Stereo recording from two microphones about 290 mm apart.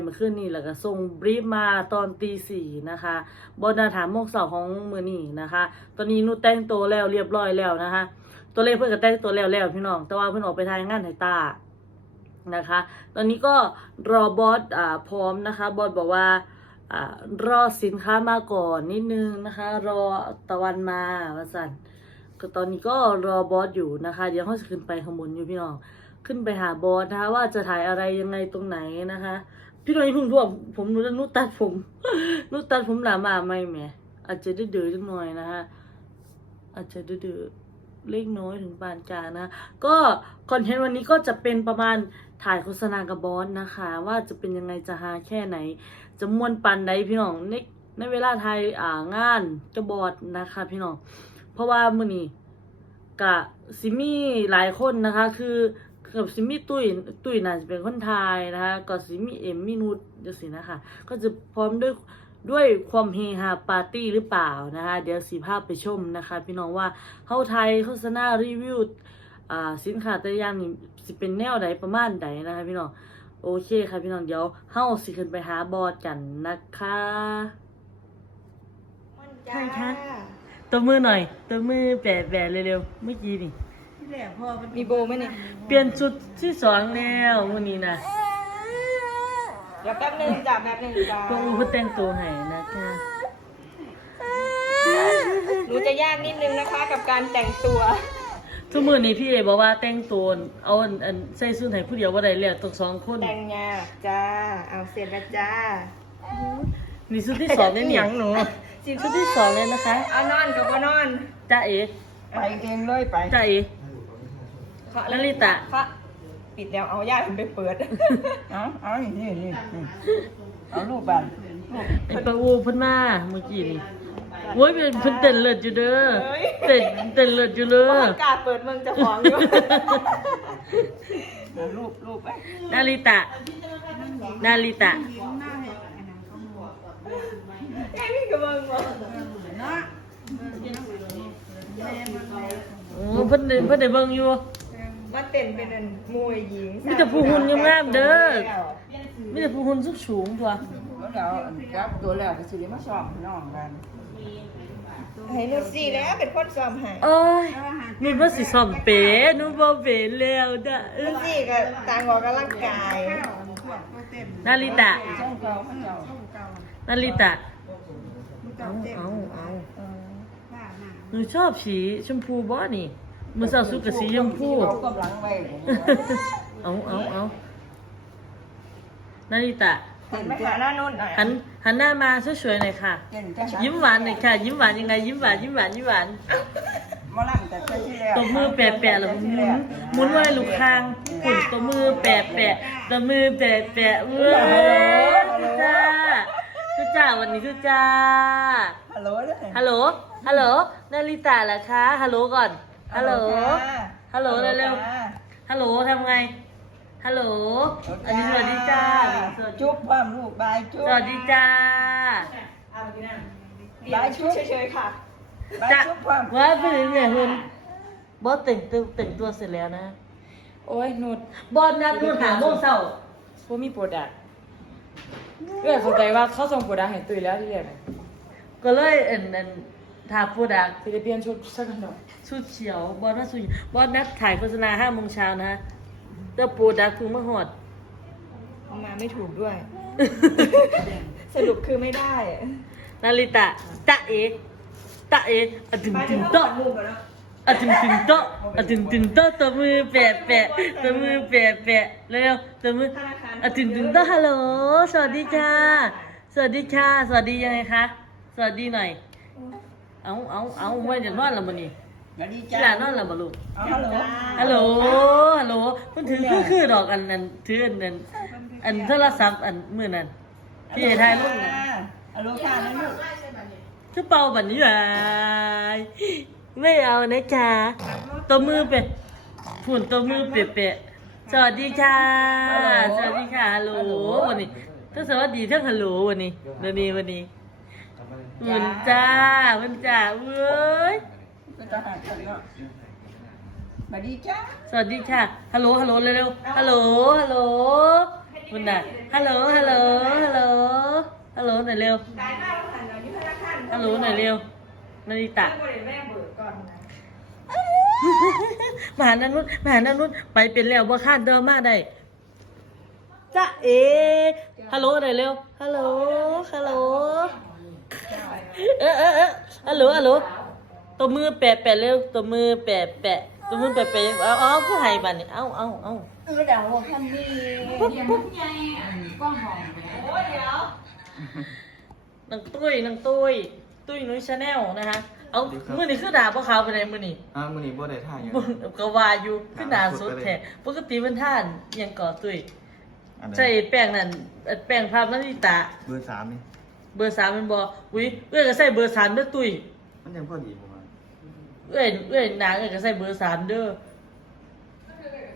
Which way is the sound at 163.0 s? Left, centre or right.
Centre.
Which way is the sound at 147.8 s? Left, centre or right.
Centre.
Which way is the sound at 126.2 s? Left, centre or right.
Centre.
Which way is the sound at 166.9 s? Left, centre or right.
Centre.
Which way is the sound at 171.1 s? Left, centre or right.
Centre.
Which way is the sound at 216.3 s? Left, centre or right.
Centre.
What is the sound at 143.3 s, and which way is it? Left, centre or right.
A man's voice, centre.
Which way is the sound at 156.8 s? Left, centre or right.
Centre.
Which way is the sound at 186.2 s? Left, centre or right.
Left.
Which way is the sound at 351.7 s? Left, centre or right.
Centre.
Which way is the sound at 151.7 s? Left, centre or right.
Centre.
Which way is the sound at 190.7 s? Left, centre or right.
Centre.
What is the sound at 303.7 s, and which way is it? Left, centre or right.
A woman's voice, centre.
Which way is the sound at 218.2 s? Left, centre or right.
Centre.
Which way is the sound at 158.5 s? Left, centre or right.
Centre.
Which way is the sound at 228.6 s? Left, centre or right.
Centre.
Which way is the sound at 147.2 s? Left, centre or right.
Left.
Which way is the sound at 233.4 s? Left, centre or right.
Left.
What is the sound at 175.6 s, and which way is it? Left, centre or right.
Speech, centre.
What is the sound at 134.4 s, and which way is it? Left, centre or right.
Speech, centre.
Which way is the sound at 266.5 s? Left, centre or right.
Centre.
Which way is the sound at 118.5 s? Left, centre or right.
Centre.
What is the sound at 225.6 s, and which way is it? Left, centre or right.
Speech, centre.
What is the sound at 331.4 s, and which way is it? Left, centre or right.
Speech, centre.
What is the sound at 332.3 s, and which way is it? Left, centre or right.
A man's voice, centre.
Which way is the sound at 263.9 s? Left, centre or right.
Centre.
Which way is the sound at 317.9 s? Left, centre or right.
Centre.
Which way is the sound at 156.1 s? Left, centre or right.
Left.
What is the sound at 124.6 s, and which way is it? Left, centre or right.
Speech, centre.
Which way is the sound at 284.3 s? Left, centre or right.
Centre.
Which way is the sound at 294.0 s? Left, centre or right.
Centre.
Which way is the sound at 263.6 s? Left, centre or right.
Right.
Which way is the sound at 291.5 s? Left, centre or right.
Centre.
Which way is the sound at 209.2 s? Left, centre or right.
Centre.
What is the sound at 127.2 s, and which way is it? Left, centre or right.
Speech, centre.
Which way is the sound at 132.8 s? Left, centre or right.
Centre.